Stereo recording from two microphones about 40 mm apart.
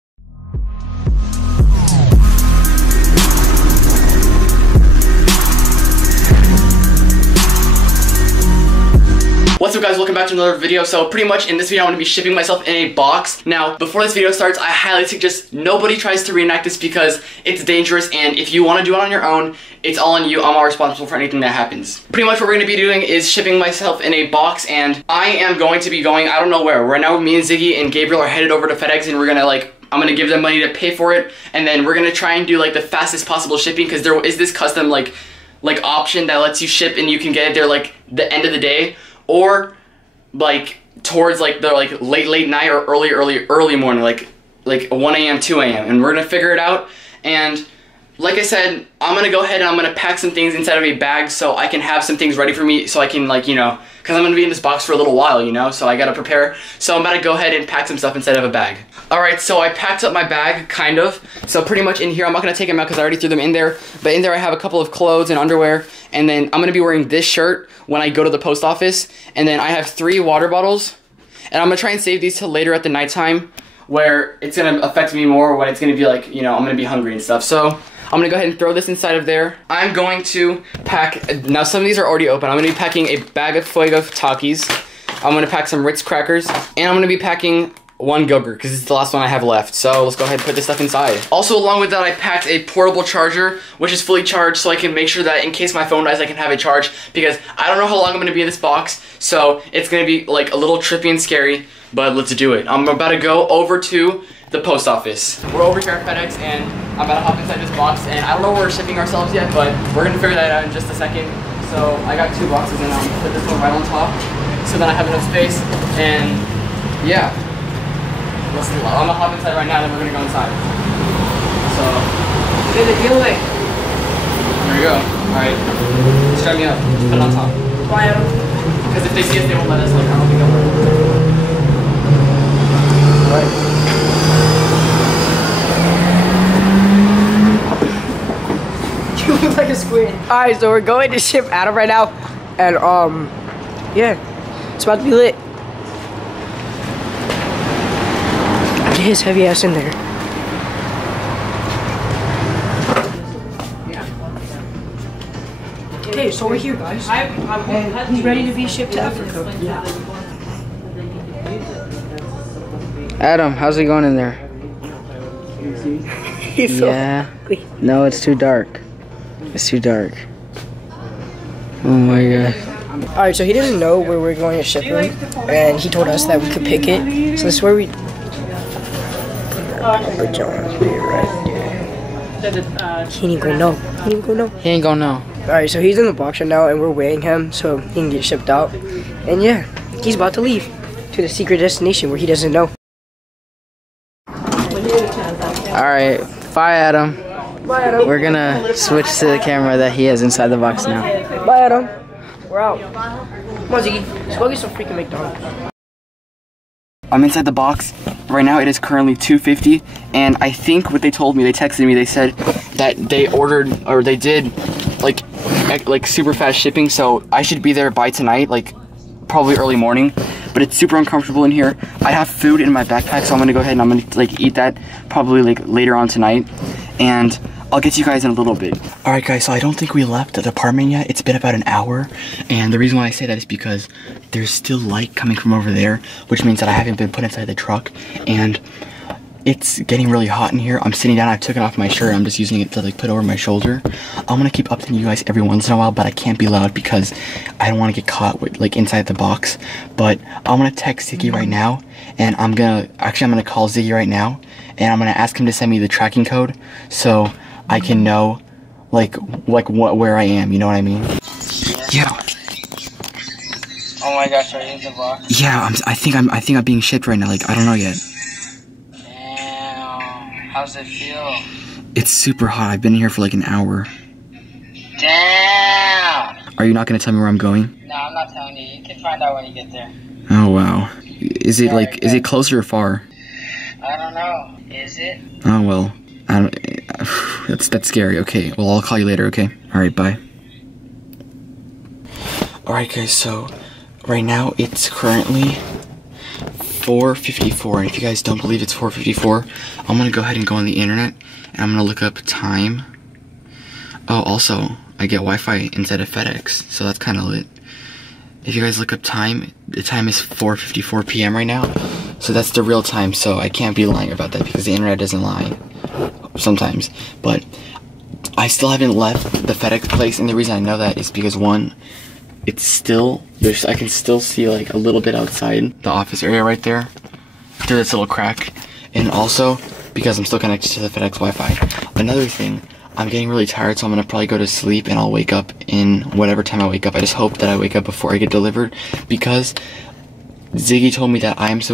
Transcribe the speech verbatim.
What's up guys, welcome back to another video. So pretty much in this video I'm going to be shipping myself in a box. Now before this video starts, I highly suggest nobody tries to reenact this because it's dangerous, and if you want to do it on your own, it's all on you. I'm all responsible for anything that happens. Pretty much what we're going to be doing is shipping myself in a box, and I am going to be going, I don't know where. Right now me and Ziggy and Gabriel are headed over to FedEx, and we're going to like I'm gonna give them money to pay for it, and then we're gonna try and do like the fastest possible shipping, because there is this custom like like option that lets you ship and you can get it there like the end of the day, or like towards like the like late late night or early early early morning, like like one A M two A M and we're gonna figure it out. And like I said, I'm gonna go ahead and I'm gonna pack some things inside of a bag so I can have some things ready for me, so I can like, you know, because I'm gonna be in this box for a little while, you know, so I gotta prepare. So I'm about to go ahead and pack some stuff inside of a bag. Alright, so I packed up my bag, kind of. So pretty much in here, I'm not gonna take them out because I already threw them in there, but in there I have a couple of clothes and underwear, and then I'm gonna be wearing this shirt when I go to the post office, and then I have three water bottles, and I'm gonna try and save these till later at the nighttime, where it's gonna affect me more when it's gonna be like, you know, I'm gonna be hungry and stuff. So I'm gonna go ahead and throw this inside of there. I'm going to pack, now some of these are already open. I'm gonna be packing a bag of Fuego Takis. I'm gonna pack some Ritz crackers, and I'm gonna be packing one Go-Gurt because it's the last one I have left. So let's go ahead and put this stuff inside. Also along with that, I packed a portable charger, which is fully charged, so I can make sure that in case my phone dies, I can have it charged, because I don't know how long I'm gonna be in this box, so it's gonna be like a little trippy and scary, but let's do it. I'm about to go over to the post office. We're over here at FedEx, and I'm about to hop inside this box, and I don't know where we're shipping ourselves yet, but we're gonna figure that out in just a second. So I got two boxes, and I'm gonna put this one right on top, so then I have enough space, and yeah. Let's, I'm gonna hop inside right now, then we're gonna go inside. So, there we go. Alright, strap me up. Just put it on top. Why? Because if they see us, they won't let us. Like, I don't think they'll work. Alright. You look like a squid. Alright, so we're going to ship Adam right now, and um, yeah, it's about to be lit. Get his heavy ass in there. Okay, so we're here, guys. And he's ready to be shipped to Africa. Yeah. Adam, how's it going in there? Yeah. No, it's too dark. It's too dark. Oh my god. Alright, so he doesn't know where we're going to ship him, and he told us that we could pick it. So this is where we put our Papa John's beer right there. He ain't gonna know. He ain't gonna know. He ain't gonna know. Alright, so he's in the box right now, and we're weighing him so he can get shipped out. And yeah, he's about to leave to the secret destination where he doesn't know. Alright, bye Adam. Bye Adam. We're gonna switch to the camera that he has inside the box now. Bye Adam. We're out. Come on Ziggy, let's go get some freaking McDonald's. I'm inside the box. Right now it is currently two fifty, and I think what they told me, they texted me, they said that they ordered, or they did like like super fast shipping, so I should be there by tonight, like probably early morning. But it's super uncomfortable in here. I have food in my backpack, so I'm gonna go ahead and I'm gonna like eat that probably like later on tonight, and I'll get to you guys in a little bit. All right guys, so I don't think we left the apartment yet. It's been about an hour, and the reason why I say that is because there's still light coming from over there, which means that I haven't been put inside the truck, and it's getting really hot in here. I'm sitting down, I've taken off my shirt, I'm just using it to like put over my shoulder. I'm gonna keep updating you guys every once in a while, but I can't be loud because I don't want to get caught with like inside the box. But I'm gonna text Ziggy right now, and I'm gonna, actually I'm gonna call Ziggy right now, and I'm gonna ask him to send me the tracking code so I can know like like what where I am, you know what I mean? Yeah. Oh my gosh, are you in the box? Yeah, I'm I think I'm I think I'm being shipped right now, like I don't know yet. How's it feel? It's super hot. I've been here for like an hour. Damn! Are you not going to tell me where I'm going? No, I'm not telling you. You can find out when you get there. Oh, wow. Is it like, is it closer or far? I don't know. Is it? Oh, well. I don't, that's, that's scary. Okay, well, I'll call you later, okay? Alright, bye. Alright, guys, so right now it's currently four fifty-four, and if you guys don't believe it's four fifty-four, I'm gonna go ahead and go on the internet and I'm gonna look up time. Oh, also I get Wi-Fi instead of FedEx, so that's kind of lit. If you guys look up time, the time is four fifty-four p m right now, so that's the real time, so I can't be lying about that because the internet doesn't lie sometimes. But I still haven't left the FedEx place, and the reason I know that is because one, it's still, there's, I can still see like a little bit outside the office area right there, through this little crack, and also because I'm still connected to the FedEx Wi-Fi. Another thing, I'm getting really tired, so I'm gonna probably go to sleep and I'll wake up in whatever time I wake up. I just hope that I wake up before I get delivered, because Ziggy told me that I am so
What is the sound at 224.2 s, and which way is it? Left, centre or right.
Speech, right.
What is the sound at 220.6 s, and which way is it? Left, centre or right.
Speech, centre.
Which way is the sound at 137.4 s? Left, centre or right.
Centre.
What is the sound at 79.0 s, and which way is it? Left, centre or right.
Speech, left.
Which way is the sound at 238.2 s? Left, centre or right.
Centre.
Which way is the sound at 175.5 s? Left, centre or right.
Centre.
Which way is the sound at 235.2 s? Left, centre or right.
Right.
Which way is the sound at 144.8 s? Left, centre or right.
Centre.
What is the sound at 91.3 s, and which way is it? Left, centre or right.
Speech, centre.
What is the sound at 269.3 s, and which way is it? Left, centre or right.
Music, centre.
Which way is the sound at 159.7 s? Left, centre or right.
Centre.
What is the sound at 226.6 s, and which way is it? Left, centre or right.
Speech, centre.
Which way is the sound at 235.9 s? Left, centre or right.
Centre.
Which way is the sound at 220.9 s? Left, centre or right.
Centre.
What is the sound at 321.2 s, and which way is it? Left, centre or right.
Speech, centre.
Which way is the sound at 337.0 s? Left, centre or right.
Centre.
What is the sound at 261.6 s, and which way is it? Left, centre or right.
Music, right.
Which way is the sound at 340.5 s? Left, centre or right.
Centre.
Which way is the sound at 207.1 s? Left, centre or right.
Centre.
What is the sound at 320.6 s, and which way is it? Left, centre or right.
Speech, centre.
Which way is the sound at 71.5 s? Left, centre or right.
Centre.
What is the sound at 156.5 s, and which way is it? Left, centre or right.
Speech, centre.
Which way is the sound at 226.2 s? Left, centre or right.
Centre.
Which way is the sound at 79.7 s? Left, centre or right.
Centre.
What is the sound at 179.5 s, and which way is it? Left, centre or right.
Clip-clop, centre.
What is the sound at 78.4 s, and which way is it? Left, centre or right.
Speech, left.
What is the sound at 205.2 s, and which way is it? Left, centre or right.
Speech, centre.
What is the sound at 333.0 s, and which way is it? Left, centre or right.
Speech, centre.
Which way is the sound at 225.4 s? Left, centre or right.
Left.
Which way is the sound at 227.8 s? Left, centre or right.
Centre.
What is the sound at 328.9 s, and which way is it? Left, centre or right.
Speech, centre.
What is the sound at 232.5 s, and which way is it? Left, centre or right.
Speech, right.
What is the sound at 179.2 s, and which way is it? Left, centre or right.
Clip-clop, left.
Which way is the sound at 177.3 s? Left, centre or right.
Centre.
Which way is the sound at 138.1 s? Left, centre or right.
Centre.